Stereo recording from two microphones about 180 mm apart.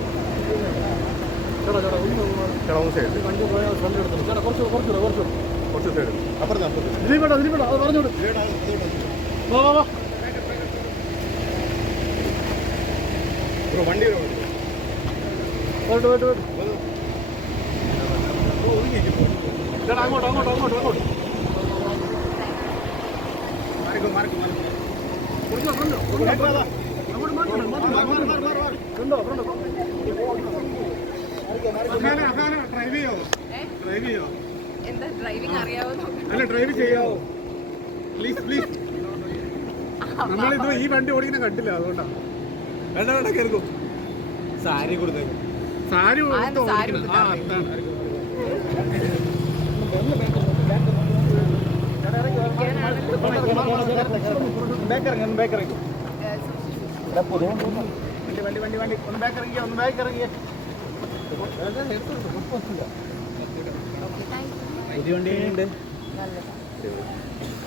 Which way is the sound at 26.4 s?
45° left (ahead or behind).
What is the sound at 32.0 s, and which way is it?
Speech, 80° left.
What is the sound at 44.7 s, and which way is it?
Speech, 50° left (ahead or behind).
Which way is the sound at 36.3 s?
75° left (ahead or behind).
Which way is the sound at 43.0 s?
50° left (ahead or behind).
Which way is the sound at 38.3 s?
70° left (ahead or behind).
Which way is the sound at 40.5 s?
70° left (ahead or behind).